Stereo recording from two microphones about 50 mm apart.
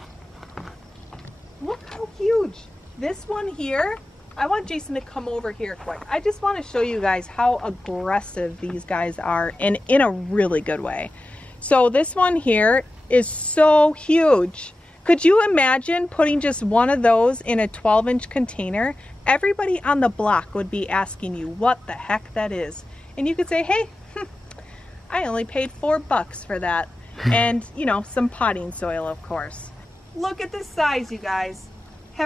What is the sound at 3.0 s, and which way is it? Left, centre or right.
Speech, centre.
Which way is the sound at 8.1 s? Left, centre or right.
Left.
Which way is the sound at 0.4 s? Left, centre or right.
Centre.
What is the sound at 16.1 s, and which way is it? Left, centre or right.
Speech, left.